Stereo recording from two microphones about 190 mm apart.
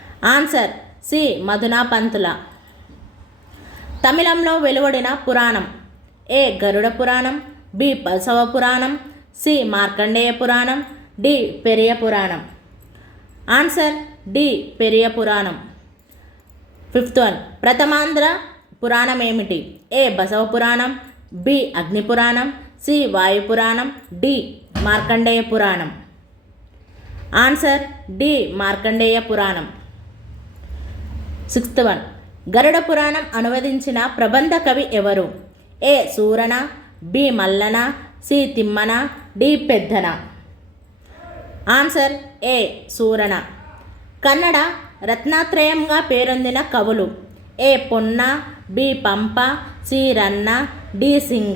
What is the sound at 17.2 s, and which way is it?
A woman's voice, 15° right (ahead or behind).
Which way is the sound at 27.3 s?
15° right (ahead or behind).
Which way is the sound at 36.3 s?
15° right (ahead or behind).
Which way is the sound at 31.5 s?
15° right (ahead or behind).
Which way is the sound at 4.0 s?
15° right (ahead or behind).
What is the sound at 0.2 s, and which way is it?
A woman's voice, 15° right (ahead or behind).